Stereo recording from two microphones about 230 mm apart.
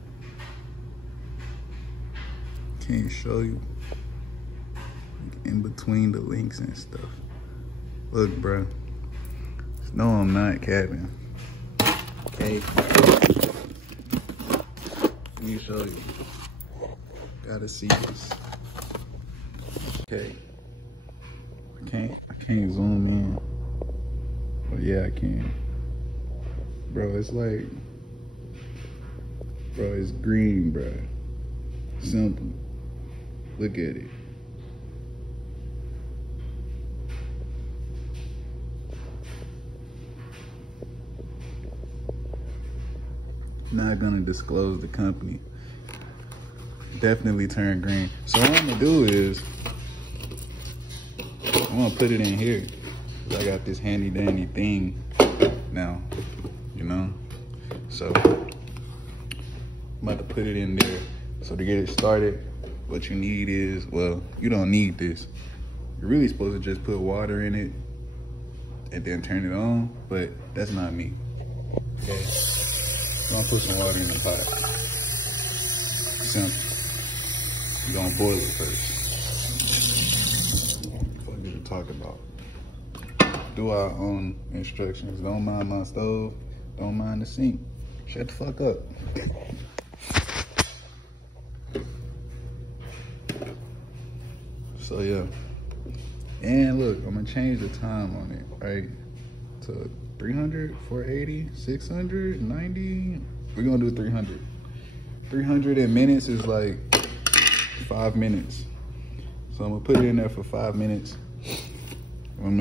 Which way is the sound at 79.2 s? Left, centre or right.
Centre.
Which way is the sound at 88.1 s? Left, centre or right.
Left.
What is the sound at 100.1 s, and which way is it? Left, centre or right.
Speech, centre.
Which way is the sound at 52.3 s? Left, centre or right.
Right.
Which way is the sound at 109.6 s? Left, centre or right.
Centre.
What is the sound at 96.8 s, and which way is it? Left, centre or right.
Speech, centre.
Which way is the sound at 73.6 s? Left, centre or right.
Centre.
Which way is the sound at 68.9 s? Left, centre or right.
Centre.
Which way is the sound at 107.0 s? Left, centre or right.
Centre.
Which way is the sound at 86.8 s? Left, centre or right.
Left.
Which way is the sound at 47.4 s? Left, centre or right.
Centre.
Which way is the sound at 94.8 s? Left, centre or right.
Centre.